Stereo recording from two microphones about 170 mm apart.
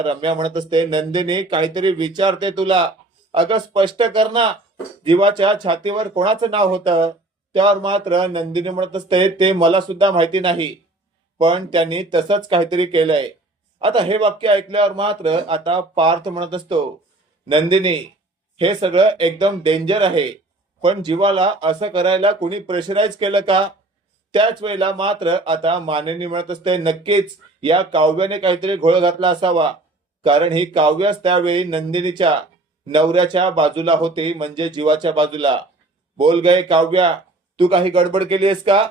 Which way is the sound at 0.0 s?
30° right (ahead or behind).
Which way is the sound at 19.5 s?
30° right (ahead or behind).